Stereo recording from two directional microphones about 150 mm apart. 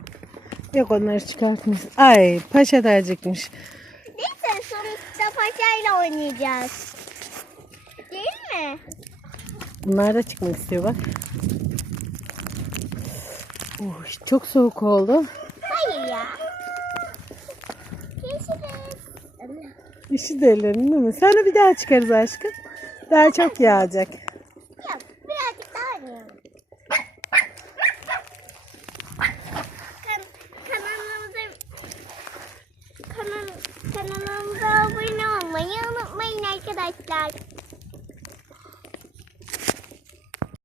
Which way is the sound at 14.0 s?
20° left (ahead or behind).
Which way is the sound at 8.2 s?
55° left (ahead or behind).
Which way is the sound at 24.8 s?
20° right (ahead or behind).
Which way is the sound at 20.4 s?
15° left (ahead or behind).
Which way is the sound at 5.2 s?
55° left (ahead or behind).